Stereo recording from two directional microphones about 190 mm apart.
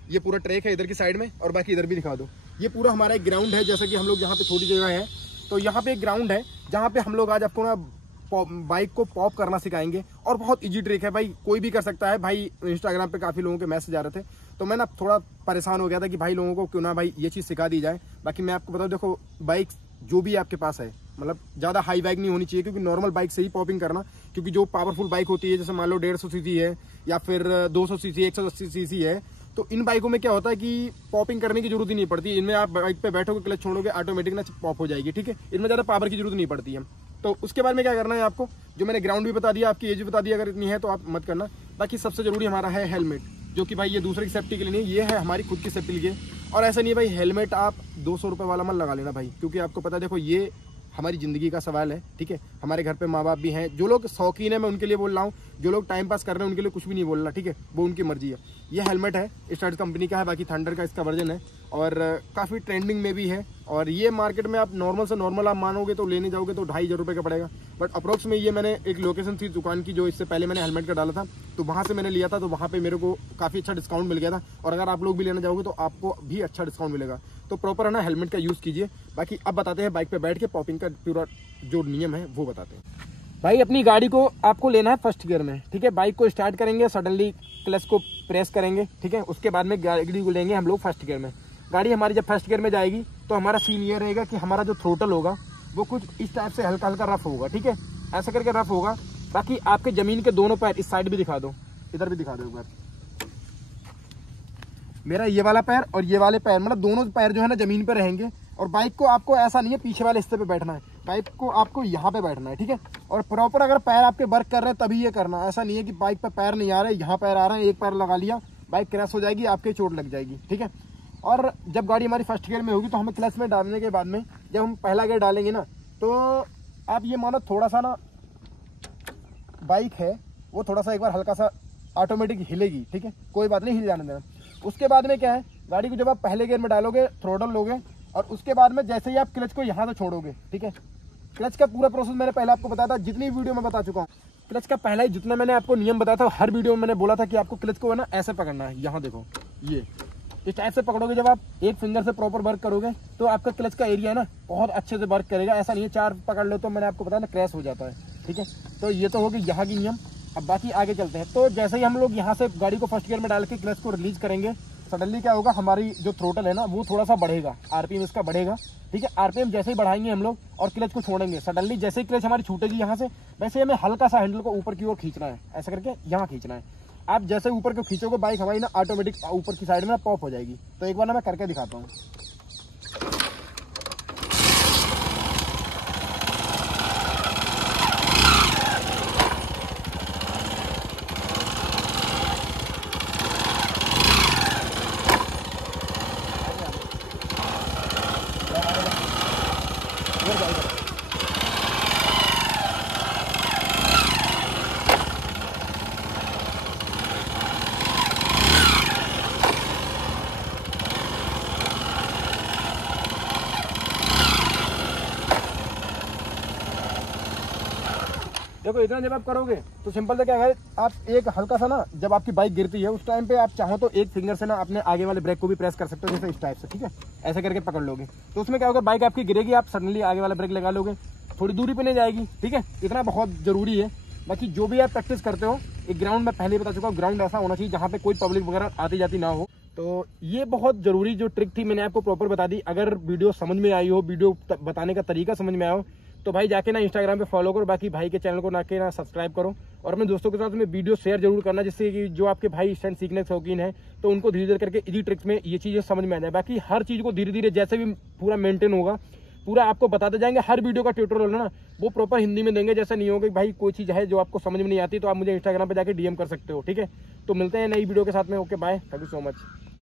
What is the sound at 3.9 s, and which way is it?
Speech, 40° left (ahead or behind).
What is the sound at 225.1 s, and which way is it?
Speech, 15° left (ahead or behind).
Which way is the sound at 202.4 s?
5° right (ahead or behind).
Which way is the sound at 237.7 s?
Centre (ahead or behind).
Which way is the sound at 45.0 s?
10° right (ahead or behind).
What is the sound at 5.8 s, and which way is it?
Speech, 10° right (ahead or behind).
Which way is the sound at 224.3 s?
Centre (ahead or behind).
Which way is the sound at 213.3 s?
5° right (ahead or behind).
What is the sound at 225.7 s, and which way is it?
Speech, 5° left (ahead or behind).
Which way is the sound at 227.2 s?
Centre (ahead or behind).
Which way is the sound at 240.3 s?
5° right (ahead or behind).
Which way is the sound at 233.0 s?
10° right (ahead or behind).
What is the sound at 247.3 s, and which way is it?
Speech, 5° right (ahead or behind).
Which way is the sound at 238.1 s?
10° right (ahead or behind).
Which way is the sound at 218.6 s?
10° right (ahead or behind).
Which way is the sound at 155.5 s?
20° right (ahead or behind).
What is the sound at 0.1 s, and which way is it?
Speech, 55° right (ahead or behind).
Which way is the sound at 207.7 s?
10° right (ahead or behind).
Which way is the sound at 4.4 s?
25° left (ahead or behind).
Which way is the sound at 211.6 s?
10° right (ahead or behind).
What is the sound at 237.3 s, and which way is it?
Speech, 15° right (ahead or behind).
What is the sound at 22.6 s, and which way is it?
Speech, 15° right (ahead or behind).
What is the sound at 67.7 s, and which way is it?
Speech, 15° right (ahead or behind).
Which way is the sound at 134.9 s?
10° right (ahead or behind).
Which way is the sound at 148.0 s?
15° right (ahead or behind).